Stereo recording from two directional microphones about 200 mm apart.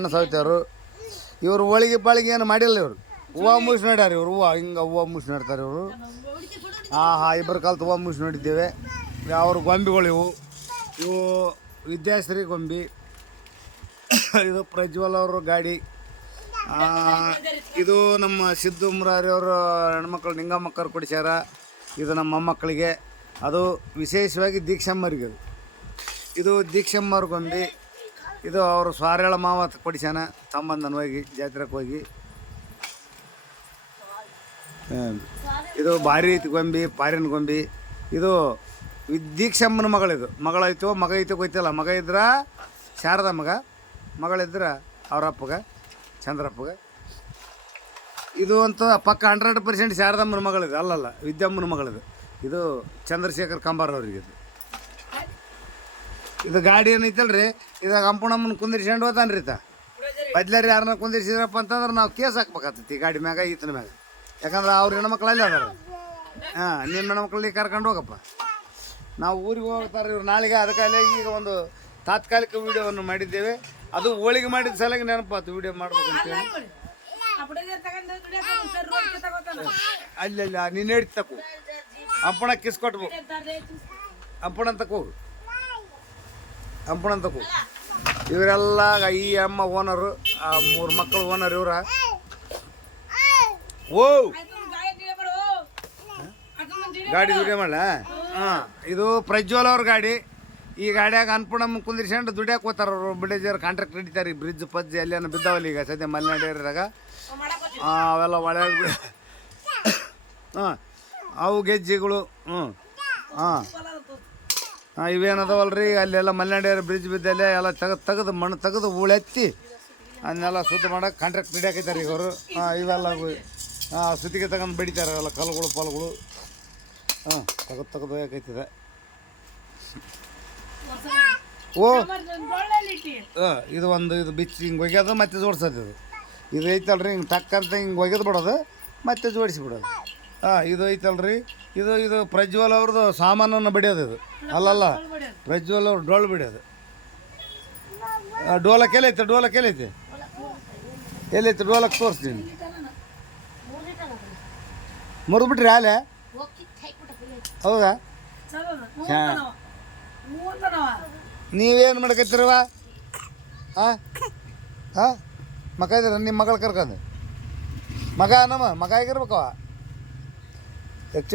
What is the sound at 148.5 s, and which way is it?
Speech, 35° right (ahead or behind).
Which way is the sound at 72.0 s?
10° right (ahead or behind).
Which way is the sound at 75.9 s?
40° left (ahead or behind).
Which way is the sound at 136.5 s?
15° right (ahead or behind).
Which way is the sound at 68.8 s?
15° right (ahead or behind).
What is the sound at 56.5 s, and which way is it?
A man's voice, 30° right (ahead or behind).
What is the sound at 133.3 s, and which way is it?
Speech, 30° right (ahead or behind).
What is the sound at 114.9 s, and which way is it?
A man's voice, 10° right (ahead or behind).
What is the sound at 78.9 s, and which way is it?
A child's voice, 50° left (ahead or behind).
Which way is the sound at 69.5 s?
30° right (ahead or behind).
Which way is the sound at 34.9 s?
10° right (ahead or behind).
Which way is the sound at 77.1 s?
60° left (ahead or behind).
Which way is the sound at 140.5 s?
40° right (ahead or behind).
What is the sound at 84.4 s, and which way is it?
Speech, 10° right (ahead or behind).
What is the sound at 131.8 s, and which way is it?
Speech, 15° right (ahead or behind).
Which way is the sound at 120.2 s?
5° right (ahead or behind).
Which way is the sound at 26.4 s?
35° right (ahead or behind).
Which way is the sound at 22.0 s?
10° right (ahead or behind).